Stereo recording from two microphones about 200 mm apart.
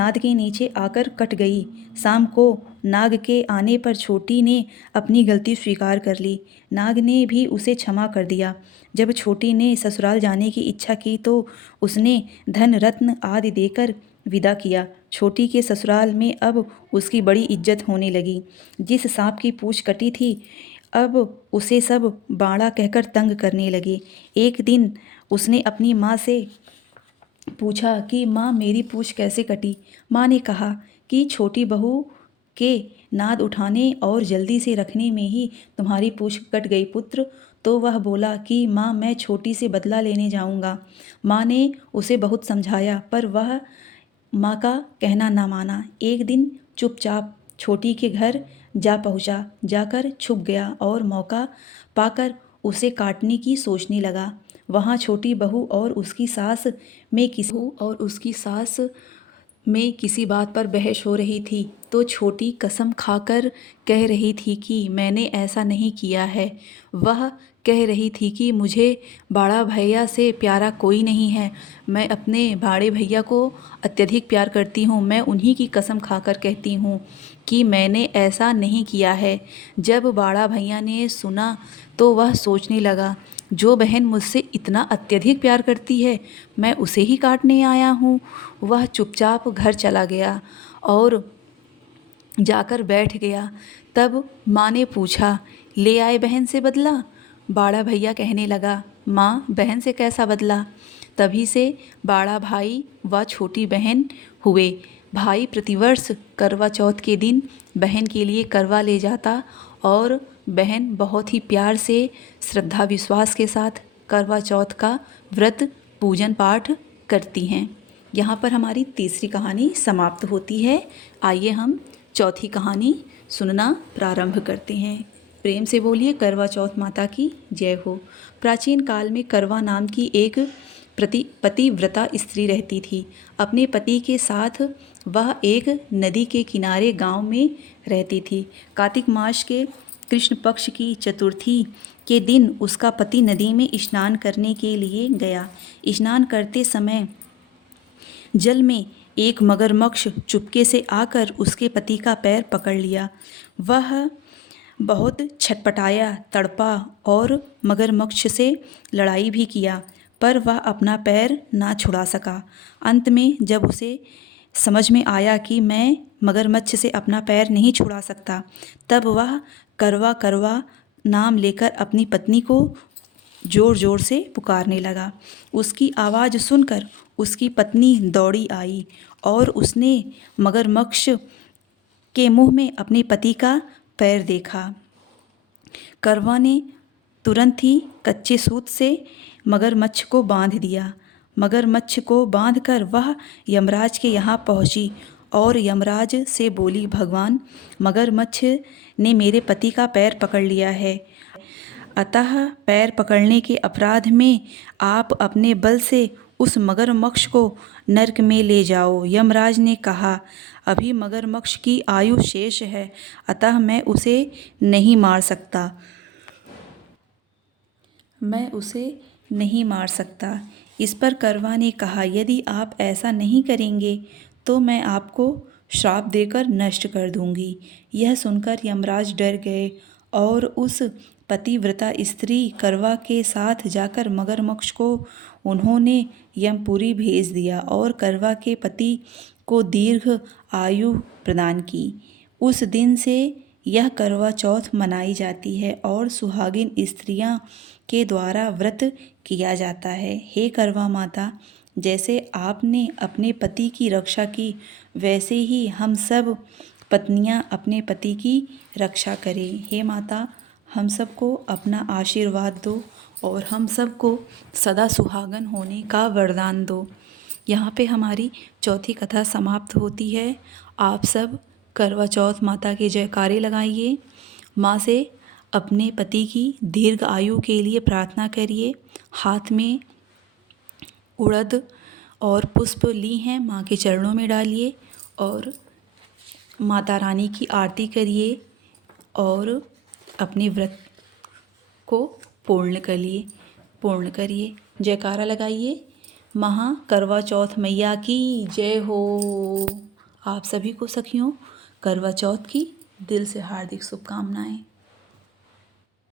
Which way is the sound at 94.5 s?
45° left (ahead or behind).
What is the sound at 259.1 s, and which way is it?
A woman's voice, 40° right (ahead or behind).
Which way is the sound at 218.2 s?
20° right (ahead or behind).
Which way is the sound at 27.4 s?
35° left (ahead or behind).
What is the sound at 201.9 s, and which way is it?
A woman's voice, 60° right (ahead or behind).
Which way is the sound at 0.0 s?
45° left (ahead or behind).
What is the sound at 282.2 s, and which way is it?
Speech, 45° right (ahead or behind).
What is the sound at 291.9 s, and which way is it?
A woman's voice, 45° right (ahead or behind).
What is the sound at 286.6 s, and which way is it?
Speech, 40° right (ahead or behind).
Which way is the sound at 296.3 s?
35° right (ahead or behind).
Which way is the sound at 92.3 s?
45° left (ahead or behind).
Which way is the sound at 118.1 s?
40° left (ahead or behind).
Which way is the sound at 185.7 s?
55° left (ahead or behind).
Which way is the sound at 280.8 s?
45° right (ahead or behind).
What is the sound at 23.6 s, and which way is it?
A woman's voice, 45° left (ahead or behind).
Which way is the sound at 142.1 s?
60° left (ahead or behind).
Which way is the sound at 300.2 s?
25° right (ahead or behind).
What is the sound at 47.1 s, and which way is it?
A woman's voice, 35° left (ahead or behind).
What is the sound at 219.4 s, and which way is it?
A woman's voice, 45° right (ahead or behind).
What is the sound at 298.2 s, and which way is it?
A woman's voice, 15° right (ahead or behind).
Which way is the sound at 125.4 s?
45° left (ahead or behind).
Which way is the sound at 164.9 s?
55° left (ahead or behind).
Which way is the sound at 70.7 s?
45° left (ahead or behind).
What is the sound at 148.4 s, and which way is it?
A woman's voice, 55° left (ahead or behind).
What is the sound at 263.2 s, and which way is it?
A woman's voice, 55° right (ahead or behind).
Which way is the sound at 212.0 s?
60° right (ahead or behind).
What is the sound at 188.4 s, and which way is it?
Speech, 55° left (ahead or behind).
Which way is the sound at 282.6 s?
45° right (ahead or behind).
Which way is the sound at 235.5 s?
40° right (ahead or behind).